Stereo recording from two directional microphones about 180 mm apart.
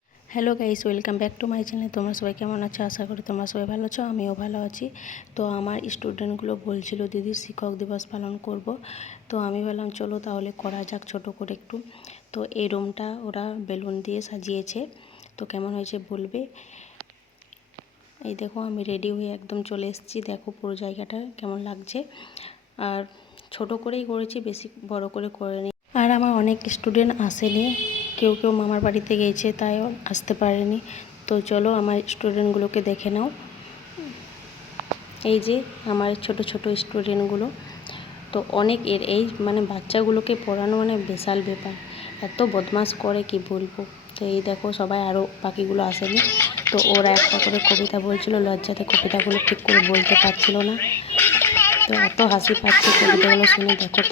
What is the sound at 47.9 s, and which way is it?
A woman's voice, 30° left (ahead or behind).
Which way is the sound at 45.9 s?
10° left (ahead or behind).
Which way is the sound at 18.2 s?
40° left (ahead or behind).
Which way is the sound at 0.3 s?
50° left (ahead or behind).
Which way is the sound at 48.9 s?
10° left (ahead or behind).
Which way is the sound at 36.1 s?
30° left (ahead or behind).